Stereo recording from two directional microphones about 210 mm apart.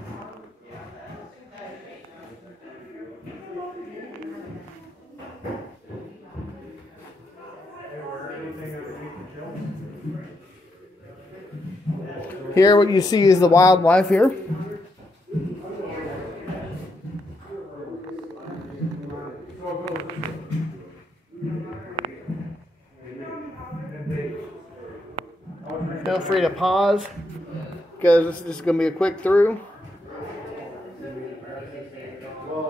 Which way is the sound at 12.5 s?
20° left (ahead or behind).